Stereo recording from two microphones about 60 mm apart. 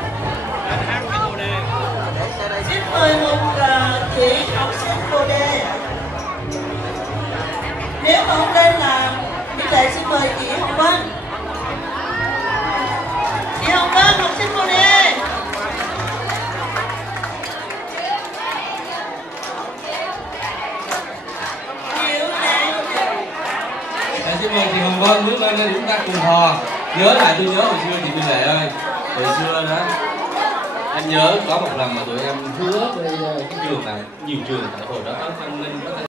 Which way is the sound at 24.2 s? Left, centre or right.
Left.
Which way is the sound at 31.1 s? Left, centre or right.
Right.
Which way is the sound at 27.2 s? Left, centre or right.
Left.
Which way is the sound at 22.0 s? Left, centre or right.
Left.